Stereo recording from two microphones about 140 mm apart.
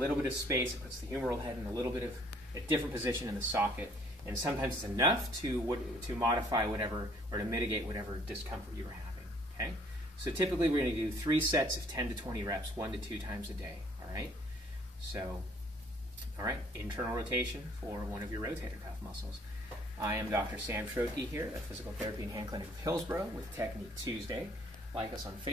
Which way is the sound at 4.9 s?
20° right (ahead or behind).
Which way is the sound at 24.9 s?
35° right (ahead or behind).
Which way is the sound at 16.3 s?
20° right (ahead or behind).